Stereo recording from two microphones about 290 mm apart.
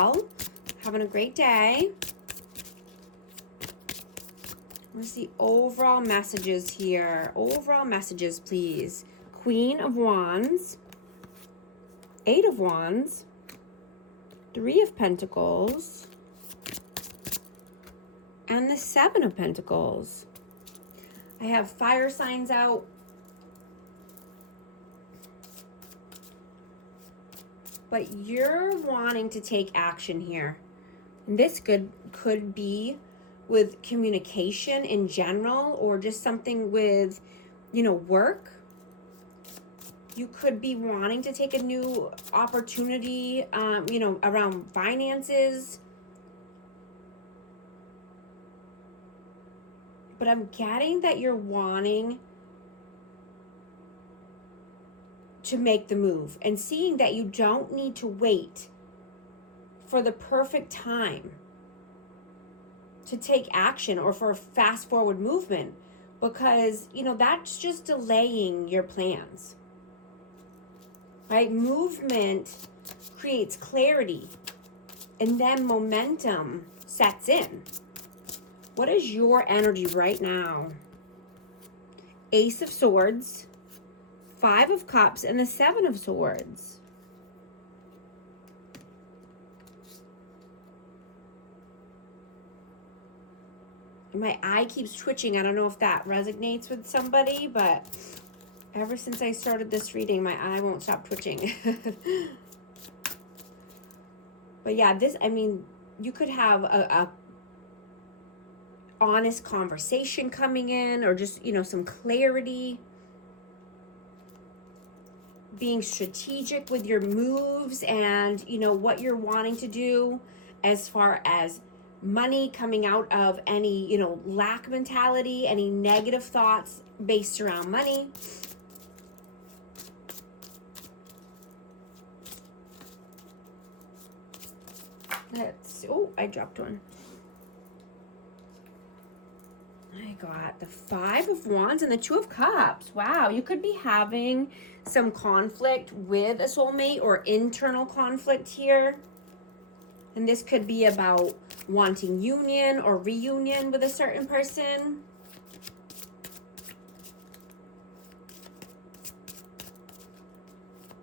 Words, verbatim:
Having a great day. What's the overall messages here? Overall messages, please. Queen of Wands. Eight of Wands. Three of Pentacles. And the Seven of Pentacles. I have fire signs out. But you're wanting to take action here. And this could, could be with communication in general, or just something with, you know, work. You could be wanting to take a new opportunity, um, you know, around finances. But I'm getting that you're wanting to make the move, and seeing that you don't need to wait for the perfect time to take action or for a fast forward movement, because, you know, that's just delaying your plans, right? Movement creates clarity, and then momentum sets in. What is your energy right now? Ace of Swords, Five of Cups, and the Seven of Swords. My eye keeps twitching. I don't know if that resonates with somebody, but ever since I started this reading, my eye won't stop twitching. But yeah, this, I mean, you could have a, a honest conversation coming in, or just, you know, some clarity. Being strategic with your moves and, you know, what you're wanting to do as far as money, coming out of any, you know, lack mentality, any negative thoughts based around money. Let's, oh, I dropped one. I got the Five of Wands and the Two of Cups. Wow, you could be having some conflict with a soulmate, or internal conflict here. And this could be about wanting union or reunion with a certain person.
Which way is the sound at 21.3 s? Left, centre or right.
Left.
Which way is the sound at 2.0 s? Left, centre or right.
Centre.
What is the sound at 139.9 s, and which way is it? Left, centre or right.
A woman's voice, left.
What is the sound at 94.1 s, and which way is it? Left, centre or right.
A woman's voice, left.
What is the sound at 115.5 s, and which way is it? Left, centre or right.
A woman's voice, left.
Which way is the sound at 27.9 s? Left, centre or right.
Left.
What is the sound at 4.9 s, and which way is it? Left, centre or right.
Speech, left.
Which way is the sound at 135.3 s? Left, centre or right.
Left.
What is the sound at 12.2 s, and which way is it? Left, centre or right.
Speech, left.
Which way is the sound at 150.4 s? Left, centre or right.
Left.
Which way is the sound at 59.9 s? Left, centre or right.
Left.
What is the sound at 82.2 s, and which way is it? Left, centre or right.
Speech, left.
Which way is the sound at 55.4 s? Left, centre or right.
Left.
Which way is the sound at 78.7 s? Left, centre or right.
Left.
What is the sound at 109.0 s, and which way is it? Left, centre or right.
A woman's voice, left.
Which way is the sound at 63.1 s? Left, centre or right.
Left.